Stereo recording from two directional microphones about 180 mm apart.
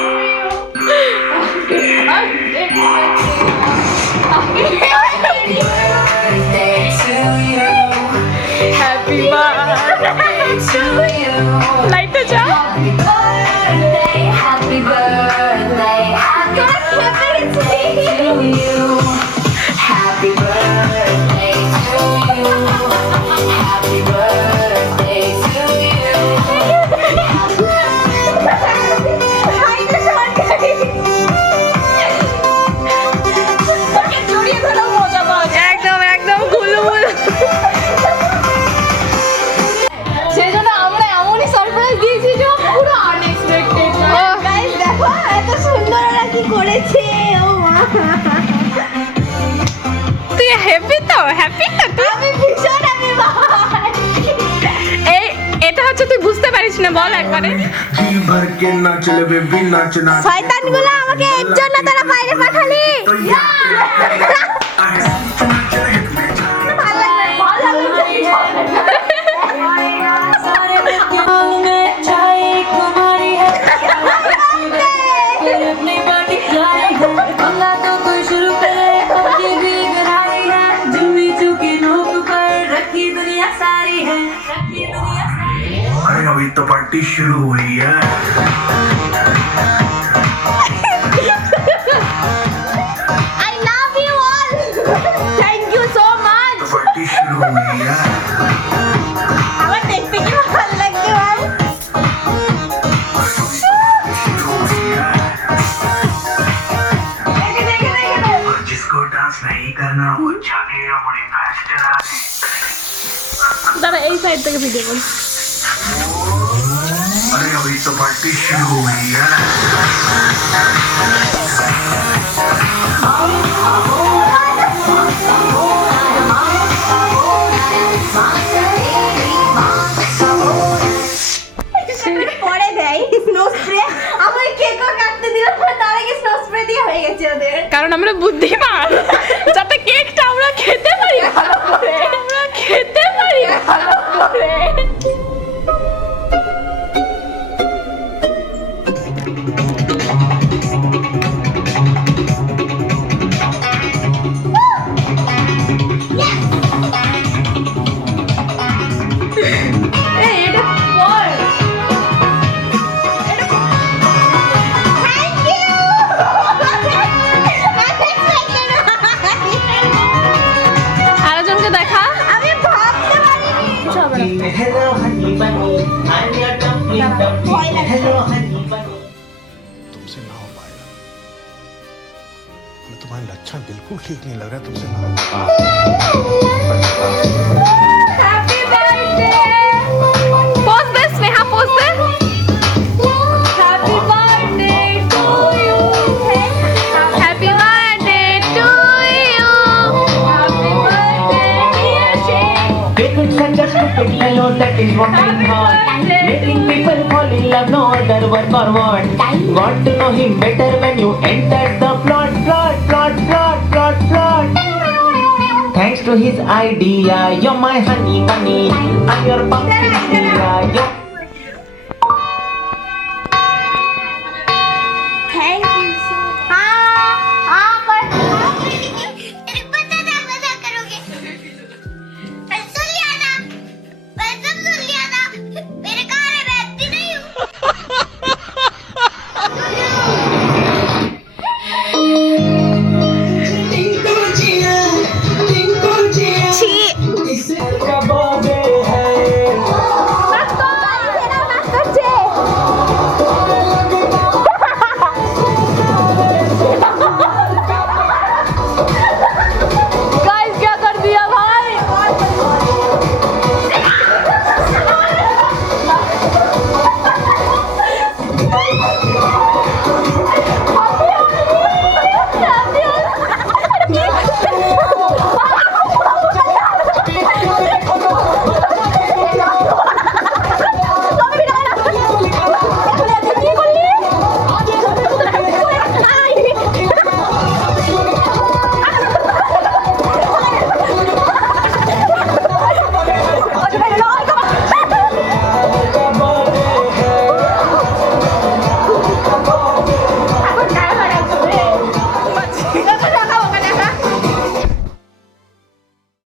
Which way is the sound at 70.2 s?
60° left (ahead or behind).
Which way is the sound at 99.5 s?
Centre (ahead or behind).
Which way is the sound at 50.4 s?
Centre (ahead or behind).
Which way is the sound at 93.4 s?
Centre (ahead or behind).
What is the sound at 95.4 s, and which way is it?
Music, 75° right (ahead or behind).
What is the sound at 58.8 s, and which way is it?
Speech, 25° left (ahead or behind).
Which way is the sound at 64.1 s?
Centre (ahead or behind).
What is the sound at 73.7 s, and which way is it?
Snicker, 80° left.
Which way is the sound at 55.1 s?
Centre (ahead or behind).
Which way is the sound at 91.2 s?
45° right (ahead or behind).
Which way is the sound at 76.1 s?
25° right (ahead or behind).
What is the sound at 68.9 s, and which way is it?
Chuckle, 5° left (ahead or behind).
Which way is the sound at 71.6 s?
30° right (ahead or behind).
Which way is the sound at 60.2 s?
5° left (ahead or behind).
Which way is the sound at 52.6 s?
35° right (ahead or behind).